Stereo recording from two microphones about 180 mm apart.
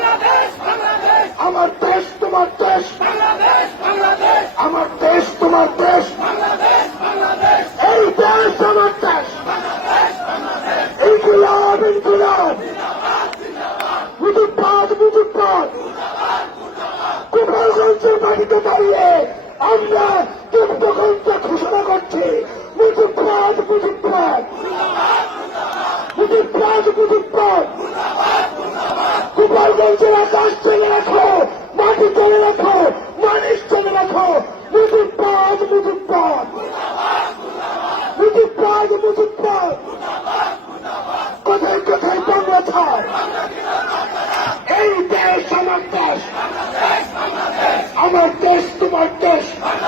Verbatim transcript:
আমার দেশ তোমার দেশ, আমার দেশ তোমার দেশ, এই দেশ আমার দেশ। ইনকিলাব ইনকিলাব, মুজিববাদ মুজিববাদ। গোপালগঞ্জের মাটিতে দাঁড়িয়ে আমরা যুদ্ধঘণ্টা ঘোষণা করছি, মুজিববাদ মুজিববাদ, মুজিববাদ মুজিববাদ। গোপালগঞ্জের আকাশ চলে রাখো, মাটি চলে রাখো, মানুষ চলে রাখো, মুজিববাদ মুজিববাদ, মুজিববাদ মুজিববাদ। কোথায় কোথায় বাংলা ছাড়, এই দেশ আমার দেশ, আমার দেশ তোমার দেশ।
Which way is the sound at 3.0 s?
55° right (ahead or behind).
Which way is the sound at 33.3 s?
25° left (ahead or behind).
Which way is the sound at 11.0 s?
20° left (ahead or behind).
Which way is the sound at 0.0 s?
55° right (ahead or behind).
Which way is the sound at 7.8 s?
20° left (ahead or behind).